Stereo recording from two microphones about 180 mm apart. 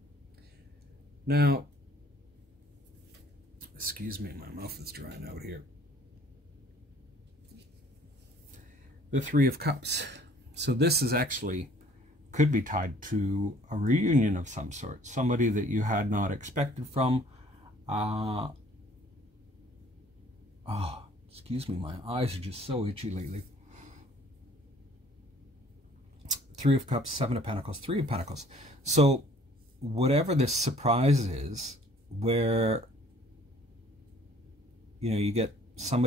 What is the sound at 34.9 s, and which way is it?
Speech, 35° right (ahead or behind).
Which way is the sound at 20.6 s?
35° right (ahead or behind).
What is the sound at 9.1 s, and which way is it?
Speech, 50° right (ahead or behind).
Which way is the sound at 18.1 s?
30° right (ahead or behind).